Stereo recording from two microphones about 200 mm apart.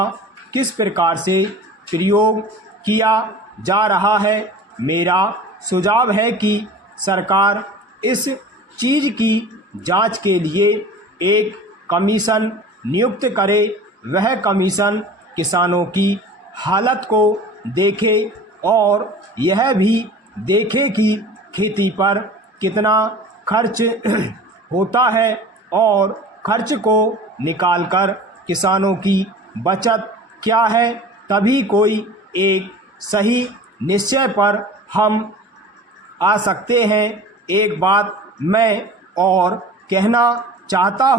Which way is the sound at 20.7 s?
25° right (ahead or behind).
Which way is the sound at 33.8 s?
20° right (ahead or behind).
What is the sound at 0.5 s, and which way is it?
Speech, 20° right (ahead or behind).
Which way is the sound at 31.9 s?
15° left (ahead or behind).